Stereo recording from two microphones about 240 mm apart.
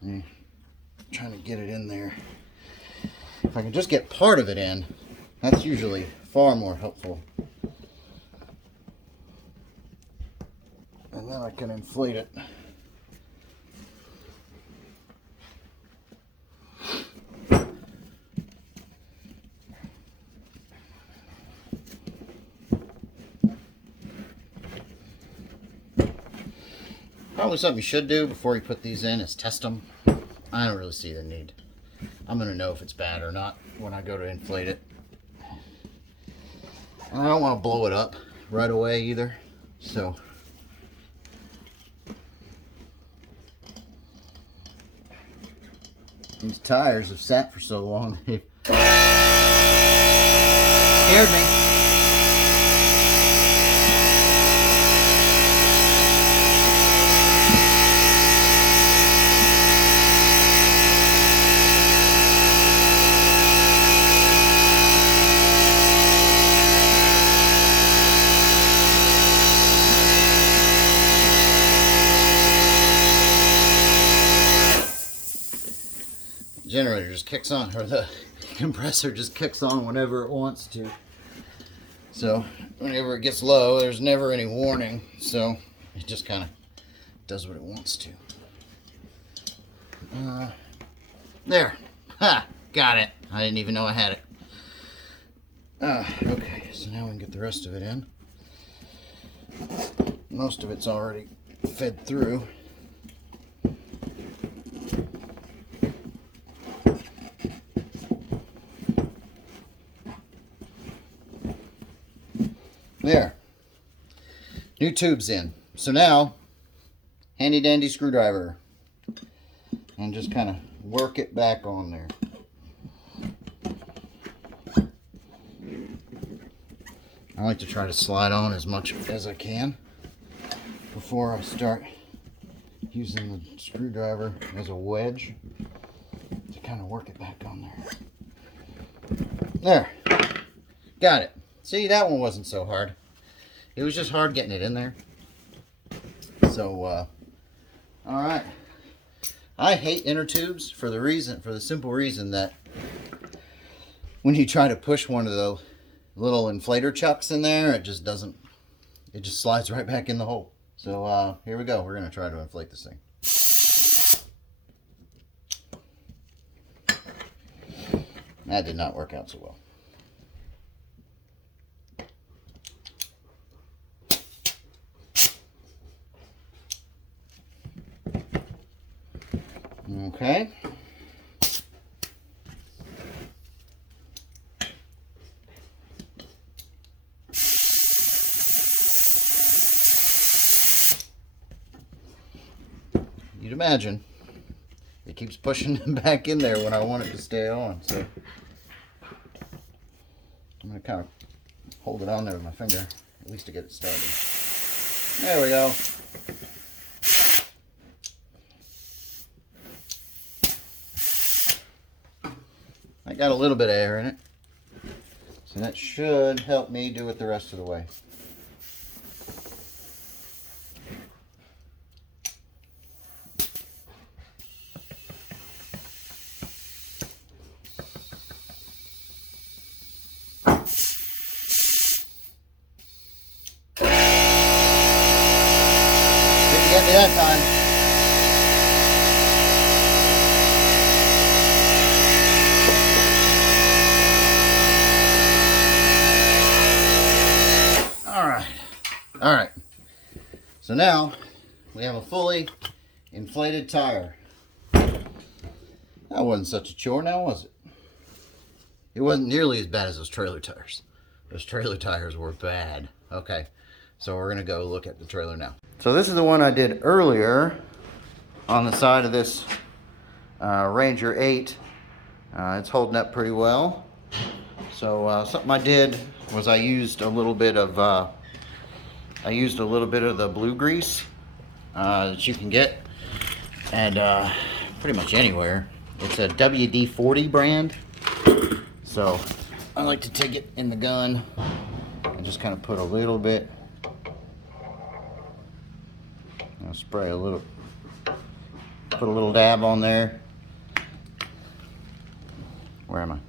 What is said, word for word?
I'm trying to get it in there. If I can just get part of it in, that's usually far more helpful. And then I can inflate it. Probably something you should do before you put these in is test them. I don't really see the need. I'm going to know if it's bad or not when I go to inflate it. And I don't want to blow it up right away either. So these tires have sat for so long, they've scared me. Generator just kicks on, or the compressor just kicks on whenever it wants to. So whenever it gets low, there's never any warning, so it just kind of does what it wants to. Uh, there, ha, got it. I didn't even know I had it. Uh, okay, so now we can get the rest of it in. Most of it's already fed through. There, new tubes in. So now, handy dandy screwdriver, and just kind of work it back on there. I like to try to slide on as much as I can before I start using the screwdriver as a wedge to kind of work it back on there. There, got it. See, that one wasn't so hard. It was just hard getting it in there. So, uh, all right. I hate inner tubes for the reason, for the simple reason that when you try to push one of the little inflator chucks in there, it just doesn't, it just slides right back in the hole. So, uh, here we go. We're going to try to inflate this thing. That did not work out so well. Okay. You'd imagine it keeps pushing back in there when I want it to stay on, so I'm going to kind of hold it on there with my finger, at least to get it started. There we go. I got a little bit of air in it, so that should help me do it the rest of the way. Didn't get me that time. All right, so now we have a fully inflated tire. That wasn't such a chore now, was it? It wasn't nearly as bad as those trailer tires. Those trailer tires were bad. Okay, so we're gonna go look at the trailer now. So this is the one I did earlier on the side of this uh, Ranger eight. Uh, it's holding up pretty well. So uh, something I did was I used a little bit of uh, I used a little bit of the blue grease uh, that you can get at uh, pretty much anywhere. It's a W D forty brand. So I like to take it in the gun and just kind of put a little bit. I'll spray a little, put a little dab on there. Where am I?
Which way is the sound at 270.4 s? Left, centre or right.
Centre.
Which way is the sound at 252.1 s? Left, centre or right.
Centre.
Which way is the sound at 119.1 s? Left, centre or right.
Right.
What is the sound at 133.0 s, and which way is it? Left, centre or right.
Speech, centre.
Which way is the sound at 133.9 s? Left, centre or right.
Centre.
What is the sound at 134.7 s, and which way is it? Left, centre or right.
Speech, centre.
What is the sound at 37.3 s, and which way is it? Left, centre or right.
Speech, centre.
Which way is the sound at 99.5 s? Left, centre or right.
Right.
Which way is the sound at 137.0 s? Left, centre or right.
Centre.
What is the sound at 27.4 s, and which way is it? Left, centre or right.
Speech, centre.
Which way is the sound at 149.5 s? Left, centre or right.
Centre.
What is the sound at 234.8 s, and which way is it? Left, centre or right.
Helicopter, right.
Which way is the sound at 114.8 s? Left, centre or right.
Centre.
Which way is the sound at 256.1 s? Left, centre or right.
Centre.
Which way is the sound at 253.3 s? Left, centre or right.
Left.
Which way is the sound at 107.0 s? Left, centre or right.
Right.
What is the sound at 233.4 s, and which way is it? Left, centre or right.
Guitar, right.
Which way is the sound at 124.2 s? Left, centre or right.
Right.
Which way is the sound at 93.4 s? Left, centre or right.
Centre.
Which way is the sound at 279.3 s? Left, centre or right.
Left.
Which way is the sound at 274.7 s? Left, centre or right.
Left.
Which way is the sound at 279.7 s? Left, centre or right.
Centre.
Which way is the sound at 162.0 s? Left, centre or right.
Centre.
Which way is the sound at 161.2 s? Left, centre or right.
Left.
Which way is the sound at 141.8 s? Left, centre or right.
Centre.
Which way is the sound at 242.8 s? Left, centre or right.
Right.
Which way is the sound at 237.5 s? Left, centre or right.
Right.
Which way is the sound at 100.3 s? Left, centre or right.
Centre.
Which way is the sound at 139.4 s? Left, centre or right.
Right.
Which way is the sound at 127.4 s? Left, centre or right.
Centre.